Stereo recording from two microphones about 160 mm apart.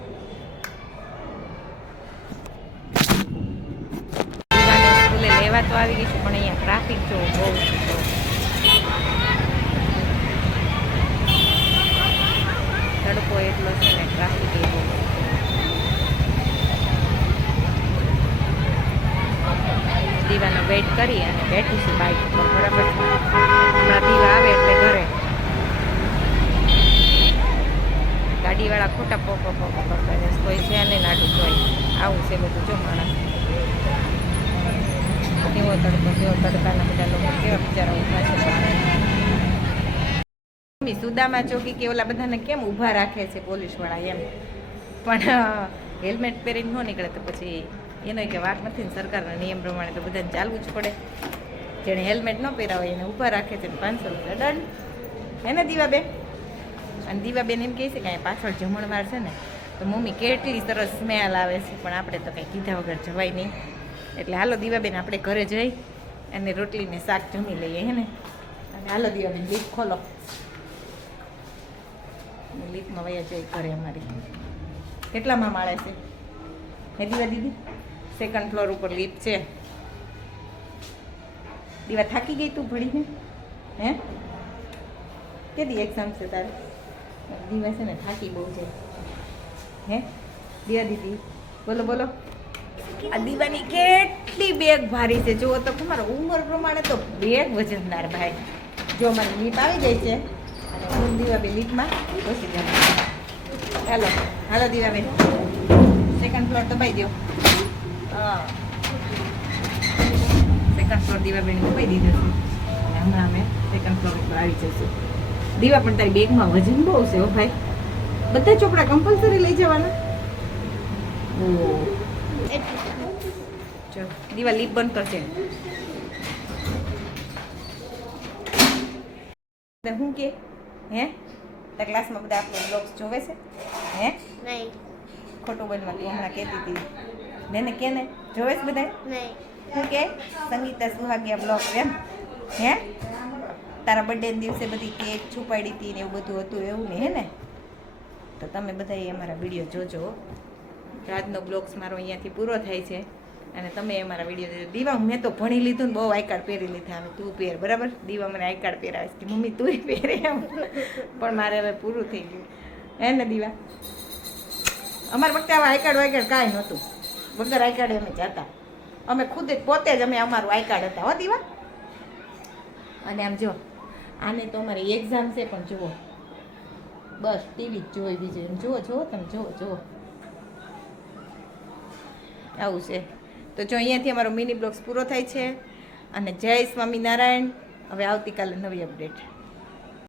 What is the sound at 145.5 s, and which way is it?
A woman's voice, 5° left (ahead or behind).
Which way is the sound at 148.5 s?
5° left (ahead or behind).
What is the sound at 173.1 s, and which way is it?
A woman's voice, 15° left (ahead or behind).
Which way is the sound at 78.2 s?
10° left (ahead or behind).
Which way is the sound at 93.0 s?
Centre (ahead or behind).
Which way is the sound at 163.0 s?
5° left (ahead or behind).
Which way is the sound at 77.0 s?
15° left (ahead or behind).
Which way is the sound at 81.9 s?
10° left (ahead or behind).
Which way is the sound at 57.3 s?
Centre (ahead or behind).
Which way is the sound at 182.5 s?
5° left (ahead or behind).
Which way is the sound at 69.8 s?
20° left (ahead or behind).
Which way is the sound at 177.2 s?
30° left (ahead or behind).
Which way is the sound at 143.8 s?
5° left (ahead or behind).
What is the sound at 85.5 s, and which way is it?
A woman's voice, 20° left (ahead or behind).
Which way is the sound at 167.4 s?
10° left (ahead or behind).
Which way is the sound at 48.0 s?
Centre (ahead or behind).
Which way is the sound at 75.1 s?
10° left (ahead or behind).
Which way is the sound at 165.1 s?
5° left (ahead or behind).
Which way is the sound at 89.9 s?
15° left (ahead or behind).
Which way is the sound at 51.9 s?
5° right (ahead or behind).